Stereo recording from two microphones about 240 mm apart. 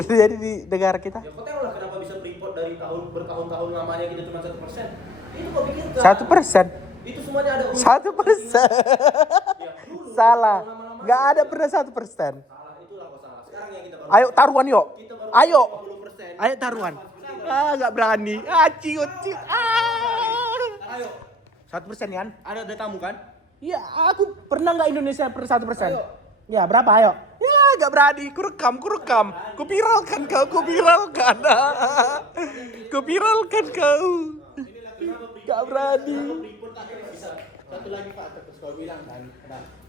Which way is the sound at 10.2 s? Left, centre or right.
Centre.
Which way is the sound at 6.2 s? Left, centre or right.
Centre.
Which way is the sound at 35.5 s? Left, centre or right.
Right.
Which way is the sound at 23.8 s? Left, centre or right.
Centre.